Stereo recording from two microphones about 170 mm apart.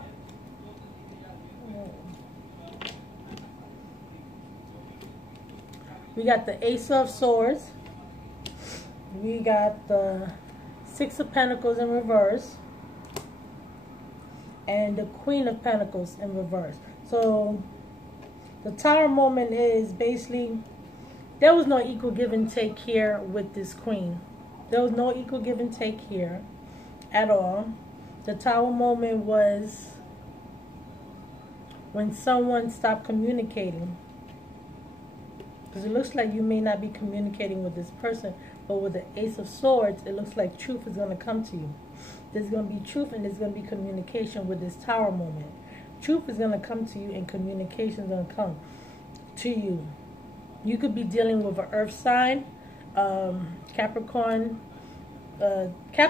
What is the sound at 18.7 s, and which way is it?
A woman's voice, 20° left (ahead or behind).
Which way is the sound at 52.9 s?
10° left (ahead or behind).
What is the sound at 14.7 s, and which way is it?
A woman's voice, 20° left (ahead or behind).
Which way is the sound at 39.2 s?
10° left (ahead or behind).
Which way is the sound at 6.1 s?
15° left (ahead or behind).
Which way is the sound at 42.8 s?
15° left (ahead or behind).